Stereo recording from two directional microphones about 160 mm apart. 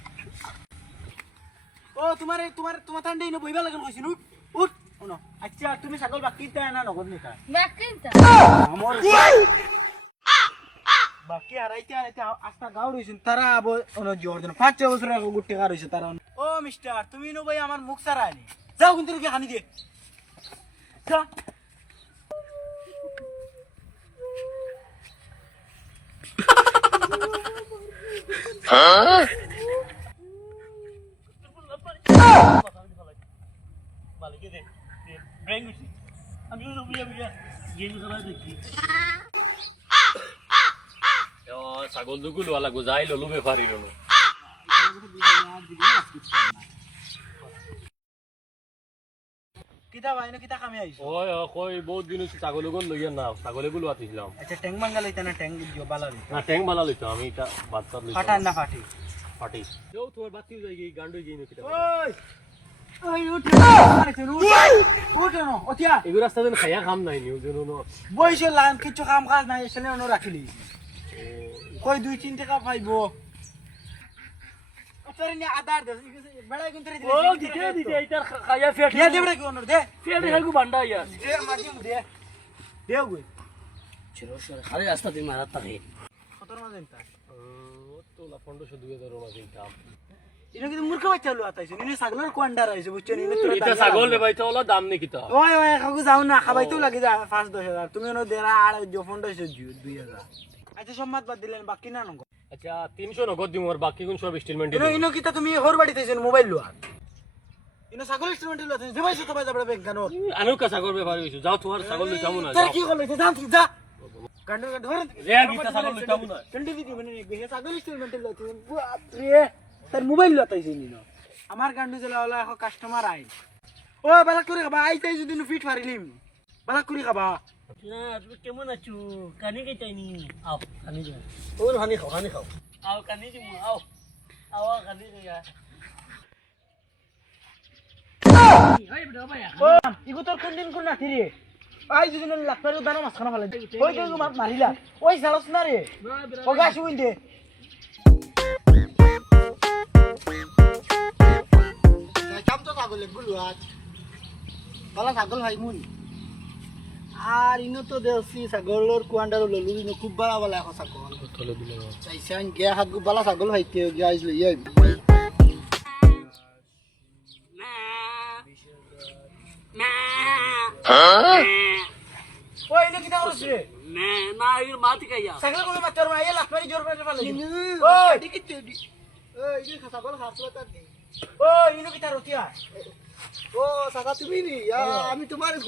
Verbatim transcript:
ও তোমার তোমার তোমার ঠান্ডা ইনো বইবা লাগল কইছিন উঠ উঠ ওনো আচ্ছা তুমি ছাগল বাকিটা না নগদ নিতা বাকিটা আমার বাকি আরাইতে আরাইতে আস্তা গাও রইছেন তারা ওনো জর্জন পাঁচ বছর আগে গুটে গা রইছে তারা ও মিস্টার তুমি নো ভাই আমার মুখ সারানি যাও কিন্তু কি হানি দে যা হ্যাঁ বালিকে দে ব্রেং গুছি আমি তো বুঝা বুঝা গেম খেলা দেখি ও ছাগল দুগুল वाला গুজাই ললু বেপারি ললু কিটা ভাই না কিটা কামে আইছো ওই কই বহুত দিন হইছে ছাগল গুল লইয়া না ছাগল গুল আতিছিলাম আচ্ছা ট্যাঙ্ক মাঙ্গা লইতা না ট্যাঙ্ক জো বালা লইতা না ট্যাঙ্ক বালা লইতা আমি এটা বাচ্চা লইতা ফাটা না ফাটি ফাটি যাও তোর বাতি যাই গই গান্ডো গই না কিটা ওই ওই উঠ উঠ না ওতিয়া এগু রাস্তা দেন খায়া কাম নাই নিও জনো ন বইছে লান কিছু কাম কাজ নাই এসলে ন রাখিলি কই দুই তিন টাকা পাইবো তোর নি আধার দে বড় কিন্তু রে ও দিতে দিতে এটা খায়া ফেট দে দেবরে কি অনর দে ফেট হেগু বান্ডা ইয়ার দে মাটি দে দেও গই চলো সর আরে রাস্তা তুই মারাত থাকে কতর মাঝে ইনতা ও তো লা পনেরোশো দুই হাজার মাঝে ইনতা ইনো কি মূর্খ বাচ্চা লু আতাইছে ইনো ছাগলের কোয়ান্ডার আইছে বুঝছো নি এটা ছাগল লে ভাই তো ওলা দাম নে কিতা ওই ওই খাগু যাও না খাবাইতো লাগি যা পাঁচ দশ হাজার তুমি ওনো দেরা আর পনেরোশো দুই হাজার আচ্ছা সম্মাদ বাদ দিলেন বাকি না নগদ আচ্ছা তিনশো নগদ দিমু আর বাকি কোন সব ইনস্টলমেন্ট দিমু ইনো কিতা তুমি হোর বাড়ি তাইছেন মোবাইল লুয়া ইনো ছাগল ইনস্টলমেন্ট লুয়া তুমি দেবাইছো তো যাবে ব্যাংক কানো আনো কা ছাগল ব্যাপার হইছো যাও তোমার ছাগল লইতামু না স্যার কি করলে জান তুই যা কান্ড ধর রে গিতা ছাগল লইতামু না কন্ডি দিদি মানে হে ছাগল ইনস্টলমেন্ট লইতে বাপ রে তার মোবাইল লুয়া তাইছেন ইনো আমার গান্ডু জেলাওয়ালা এখন কাস্টমার আই ও বালা করে খাবা আইতাই যদি নো ফিট মারিলিম বালা করে খাবা না তুমি কেমন আছো কানি কইতাইনি আও কানি যা ওর হানি খাও হানি খাও আও কানি দিমু আও আও কানি দিয়া ওই বড় ভাই ও ইগো তোর কোন দিন কোন না থিরে আই যদি না লাখটার দানা মাছ খানা ফেলে ওই কই মাছ মারিলা ওই সালস না রে ও গাছ উইন্দে কাম তো ছাগল গুলো আজ বালা ছাগল ভাই মুন আর ইনো তো দেছি ছাগলর কোয়ান্ডার ললু ইনো খুব বড় বড় এখন ছাগল কতলে দিলে চাইছান গিয়া হাগু বালা ছাগল হইতে গাইজ লইয়া না হ্যাঁ ওই ইনো কিটা করছ রে না না ইর মাটি কাইয়া ছাগল কই মাতর মা এলা ফেরি জোর করে ফেলে ওই দিকিতে ওই ইনো ছাগল হাসলা তা দি ওই ইনো কিটা রতিয়া ও সাগা তুমি নি আমি তোমার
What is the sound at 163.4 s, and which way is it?
Music, 5° left (ahead or behind).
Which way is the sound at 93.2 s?
Centre (ahead or behind).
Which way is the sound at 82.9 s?
5° left (ahead or behind).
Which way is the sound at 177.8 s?
20° left (ahead or behind).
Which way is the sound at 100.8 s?
45° left (ahead or behind).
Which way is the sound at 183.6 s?
10° left (ahead or behind).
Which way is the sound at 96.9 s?
15° left (ahead or behind).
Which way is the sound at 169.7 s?
Centre (ahead or behind).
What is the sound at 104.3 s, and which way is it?
Speech, 20° left (ahead or behind).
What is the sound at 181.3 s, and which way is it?
A man's voice, 25° left (ahead or behind).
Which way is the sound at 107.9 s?
5° left (ahead or behind).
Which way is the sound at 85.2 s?
20° left (ahead or behind).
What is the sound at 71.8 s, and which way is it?
A man's voice, 10° right (ahead or behind).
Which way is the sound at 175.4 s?
25° left (ahead or behind).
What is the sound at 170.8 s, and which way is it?
Speech, centre (ahead or behind).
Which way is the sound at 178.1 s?
Centre (ahead or behind).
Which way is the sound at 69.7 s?
Centre (ahead or behind).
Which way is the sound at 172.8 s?
25° left (ahead or behind).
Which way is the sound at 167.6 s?
Centre (ahead or behind).